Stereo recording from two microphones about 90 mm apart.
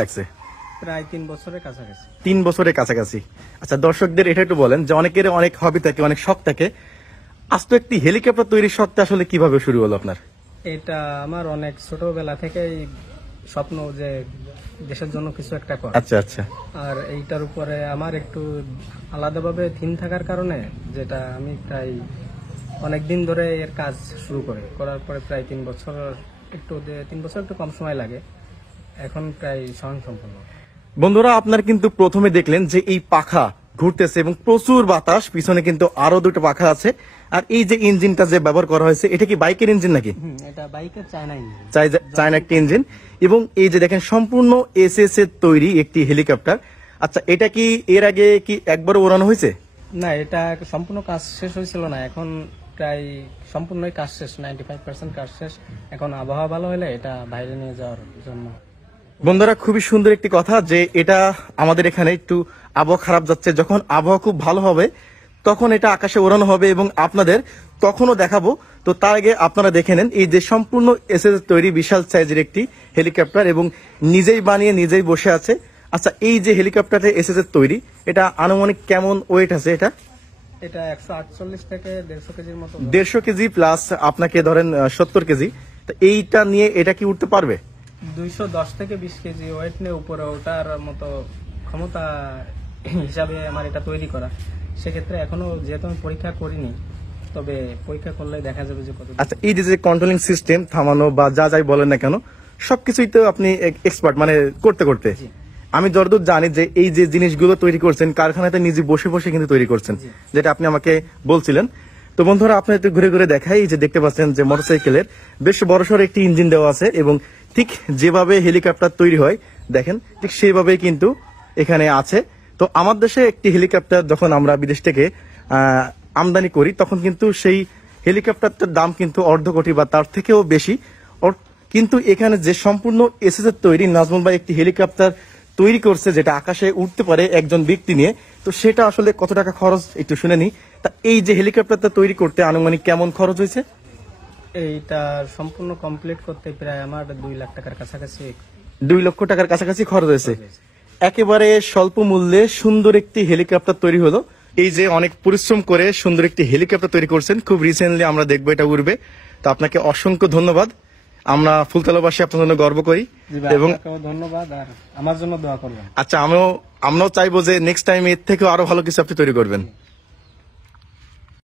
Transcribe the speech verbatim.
লাগছে? প্রায় তিন বছরের কাছাকাছি। তিন বছরের কাছাকাছি। আচ্ছা, দর্শকদের এটা একটু বলেন যে অনেকের অনেক হবি থাকে, অনেক শখ থাকে, আজ তো একটি হেলিকপ্টার তৈরির শখটা আসলে কিভাবে শুরু হলো আপনার? এটা আমার অনেক ছোটবেলা থেকেই স্বপ্ন যে দেশের জন্য কিছু একটা করা। আচ্ছা আচ্ছা। আর এইটার উপরে আমার একটু আলাদাভাবে থিম থাকার কারণে, যেটা আমি প্রায় অনেকদিন ধরে এর কাজ শুরু করি, করার পরে প্রায় তিন বছর একটু তিন বছর একটু কম সময় লাগে, এখন প্রায় স্বয়ংসম্পূর্ণ। বন্ধুরা, আপনারা কিন্তু প্রথমে দেখলেন যে এই পাখা ঘুরতেছে এবং প্রচুর বাতাস, পিছনে কিন্তু আরো দুটো পাখা আছে। আর এই যে ইঞ্জিনটা যে ব্যবহার করা হয়েছে, এটা কি বাইকের ইঞ্জিন নাকি? এটা বাইকের চায়না ইঞ্জিন, চায়না একটা ইঞ্জিন। এবং এই যে দেখেন সম্পূর্ণ এস এস এর তৈরি একটি হেলিকপ্টার। আচ্ছা, এটা কি এর আগে কি একবার ওড়ানো হয়েছে? না, এটা সম্পূর্ণ কাজ শেষ হয়েছিল না, এখন প্রায় সম্পূর্ণই কাজ শেষ, নাইনটি ফাইভ পার্সেন্ট কাজ শেষ। এখন আবহাওয়া ভালো হলে এটা বাইরে নিয়ে যাওয়ার জন্য। বন্ধুরা, খুবই সুন্দর একটি কথা যে এটা আমাদের এখানে একটু আবহাওয়া খারাপ যাচ্ছে, যখন আবহাওয়া খুব ভালো হবে তখন এটা আকাশে ওড়ানো হবে এবং আপনাদের তখনও দেখাবো। তো তার আগে আপনারা দেখে নেন এই যে সম্পূর্ণ এস এস তৈরি বিশাল সাইজের একটি হেলিকপ্টার এবং নিজেই বানিয়ে নিজেই বসে আছে। আচ্ছা, এই যে হেলিকপ্টারটা এস এস তৈরি, এটা আনুমানিক কেমন ওয়েট আছে? এটা এটা একশো আটচল্লিশ থেকে দেড়শো কেজির মতো, দেড়শো কেজি প্লাস আপনাকে ধরেন সত্তর কেজি। তো এইটা নিয়ে এটা কি উঠতে পারবে? দুইশো দশ থেকে বিশ কেজি ওয়েট নিয়ে উপরে ওঠার মতো ক্ষমতা হিসাবে আমার এটা তৈরি করা। সেক্ষেত্রে এখনো যেহেতু আমি পরীক্ষা করিনি, তবে পরীক্ষা করলে দেখা যাবে যে কত। আচ্ছা, এই যে কন্ট্রোলিং সিস্টেম, থামানো বা যা যাই বলেন না কেন, সবকিছুই তো আপনি এক্সপার্ট, মানে করতে করতে আমি যতদূর জানি যে এই যে জিনিসগুলো তৈরি করছেন কারখানাতে নিজে বসে বসে কিন্তু তৈরি করছেন, যেটা আপনি আমাকে বলছিলেন। তো বন্ধুরা, আপনার একটু ঘুরে ঘুরে দেখাই, যে দেখতে পাচ্ছেন যে মোটরসাইকেলের বেশ বড়সড় একটি ইঞ্জিন দেওয়া আছে এবং ঠিক যেভাবে হেলিকপ্টার তৈরি হয় দেখেন ঠিক সেইভাবেই কিন্তু এখানে আছে। তো আমার দেশে একটি হেলিকপ্টার যখন আমরা বিদেশ থেকে আমদানি করি, তখন কিন্তু সেই হেলিকপ্টারটার দাম কিন্তু অর্ধ কোটি বা তার থেকেও বেশি। কিন্তু এখানে যে সম্পূর্ণ এস এস এর তৈরি নাজমুল ভাই একটি হেলিকপ্টার তৈরি করছে, যেটা আকাশে উঠতে পারে একজন ব্যক্তি নিয়ে, তো সেটা আসলে কত টাকা খরচ একটু শুনে নি। তা এই যে হেলিকপ্টারটা তৈরি করতে আনুমানিক কেমন খরচ হয়েছে? এইটা সম্পূর্ণ কমপ্লিট করতে প্রায় আমার দুই লাখ টাকার কাছাকাছি, দুই লক্ষ টাকার কাছাকাছি খরচ হয়েছে। একেবারে স্বল্প মূল্যে সুন্দর একটি হেলিকপ্টার তৈরি হলো। এই যে অনেক পরিশ্রম করে সুন্দর একটি হেলিকপ্টার তৈরি করছেন, খুব রিসেন্টলি আমরা দেখবো এটা উড়বে। তো আপনাকে অসংখ্য ধন্যবাদ, আমরা ফুলতলাবাসী আপনার জন্য গর্ব করি এবং ধন্যবাদ, আর আমার জন্য দোয়া করবেন। আচ্ছা, আমিও আমরাও চাইবো যে নেক্সট টাইম এর থেকেও আরো ভালো কিছু আপনি তৈরি করবেন।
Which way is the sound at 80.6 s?
30° left (ahead or behind).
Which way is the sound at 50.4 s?
20° left (ahead or behind).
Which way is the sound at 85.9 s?
5° left (ahead or behind).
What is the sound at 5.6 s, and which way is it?
Speech, 15° right (ahead or behind).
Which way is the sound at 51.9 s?
10° left (ahead or behind).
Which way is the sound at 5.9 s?
Centre (ahead or behind).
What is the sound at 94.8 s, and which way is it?
A man's voice, 40° left (ahead or behind).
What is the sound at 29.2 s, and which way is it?
Speech, 15° left (ahead or behind).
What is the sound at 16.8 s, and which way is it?
Speech, 10° left (ahead or behind).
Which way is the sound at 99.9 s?
15° left (ahead or behind).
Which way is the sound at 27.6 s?
25° left (ahead or behind).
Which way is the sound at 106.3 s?
5° left (ahead or behind).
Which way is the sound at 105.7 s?
20° left (ahead or behind).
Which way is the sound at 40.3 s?
30° left (ahead or behind).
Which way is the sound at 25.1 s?
15° left (ahead or behind).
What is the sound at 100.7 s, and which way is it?
A man's voice, 30° left (ahead or behind).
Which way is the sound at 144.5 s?
25° left (ahead or behind).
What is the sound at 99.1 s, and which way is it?
A man's voice, 5° left (ahead or behind).